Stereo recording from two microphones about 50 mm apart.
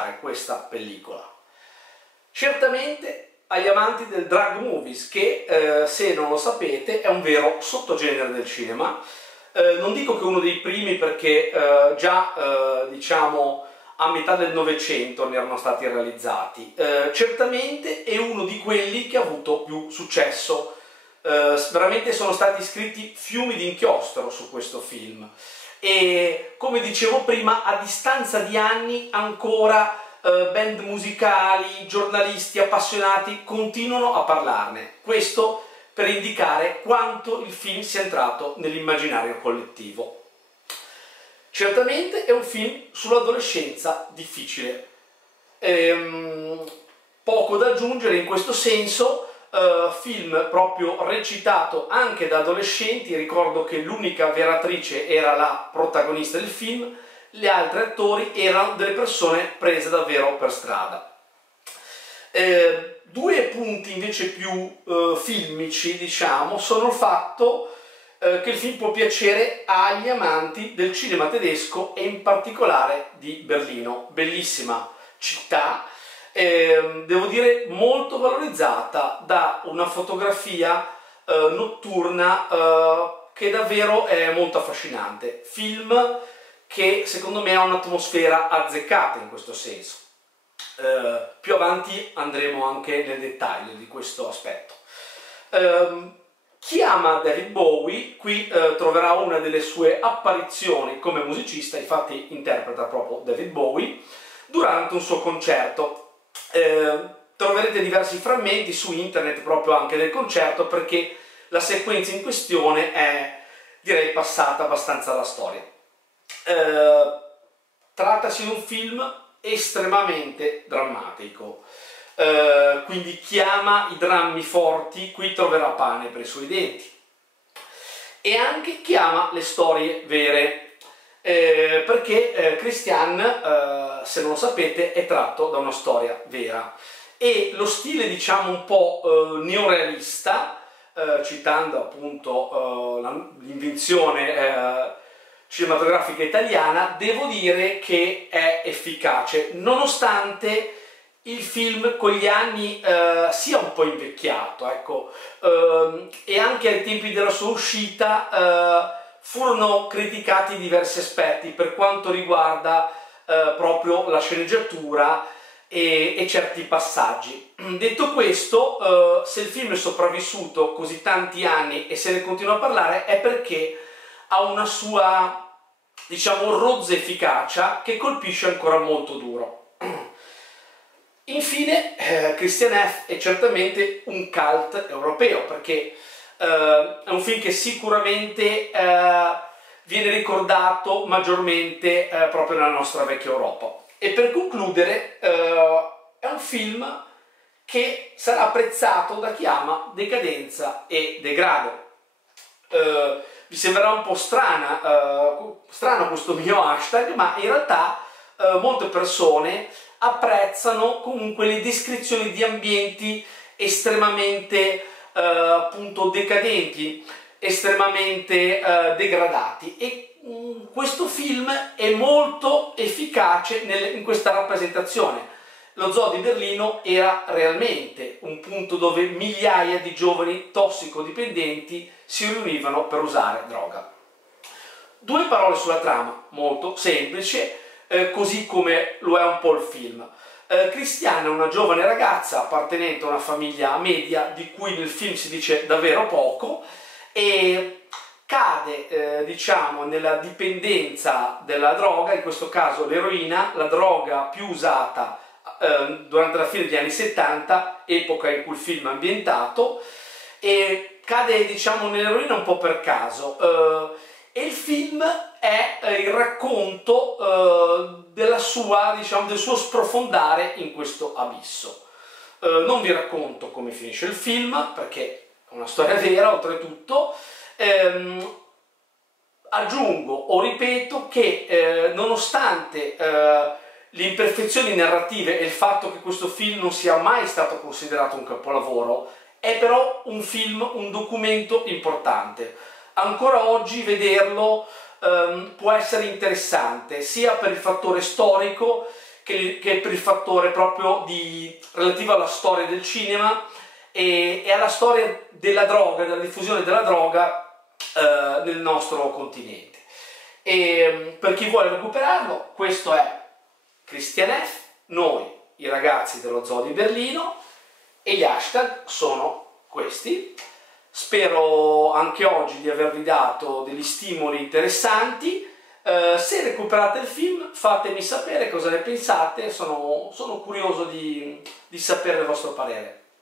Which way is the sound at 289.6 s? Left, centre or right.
Left.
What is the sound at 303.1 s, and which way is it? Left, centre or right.
Speech, centre.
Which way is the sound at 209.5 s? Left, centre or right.
Centre.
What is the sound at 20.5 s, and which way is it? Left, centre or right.
Speech, centre.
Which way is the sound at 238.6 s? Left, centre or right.
Centre.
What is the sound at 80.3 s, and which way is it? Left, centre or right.
Speech, centre.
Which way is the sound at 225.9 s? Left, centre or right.
Left.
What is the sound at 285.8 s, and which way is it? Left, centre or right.
A man's voice, centre.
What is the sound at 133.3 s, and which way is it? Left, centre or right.
Speech, centre.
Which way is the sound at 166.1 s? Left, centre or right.
Left.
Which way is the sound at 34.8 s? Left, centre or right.
Left.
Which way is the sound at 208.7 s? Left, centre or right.
Centre.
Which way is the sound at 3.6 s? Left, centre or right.
Centre.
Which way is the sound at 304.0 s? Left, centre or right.
Left.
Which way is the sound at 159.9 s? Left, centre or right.
Centre.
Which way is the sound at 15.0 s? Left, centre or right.
Left.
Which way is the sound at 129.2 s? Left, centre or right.
Centre.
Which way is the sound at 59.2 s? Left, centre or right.
Centre.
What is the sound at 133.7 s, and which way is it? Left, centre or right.
Speech, left.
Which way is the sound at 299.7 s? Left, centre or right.
Centre.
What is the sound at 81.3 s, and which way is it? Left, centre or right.
Speech, centre.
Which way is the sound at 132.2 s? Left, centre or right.
Left.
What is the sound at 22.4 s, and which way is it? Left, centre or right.
Speech, centre.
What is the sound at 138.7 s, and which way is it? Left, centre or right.
Speech, left.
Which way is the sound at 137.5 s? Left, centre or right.
Left.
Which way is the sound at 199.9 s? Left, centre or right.
Centre.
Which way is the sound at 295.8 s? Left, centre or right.
Centre.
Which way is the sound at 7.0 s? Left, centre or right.
Centre.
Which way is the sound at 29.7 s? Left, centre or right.
Left.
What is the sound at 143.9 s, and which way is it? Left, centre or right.
Speech, left.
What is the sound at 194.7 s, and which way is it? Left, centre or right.
Speech, centre.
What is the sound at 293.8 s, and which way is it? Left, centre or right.
A man's voice, centre.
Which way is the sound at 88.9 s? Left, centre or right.
Centre.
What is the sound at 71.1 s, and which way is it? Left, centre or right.
Speech, centre.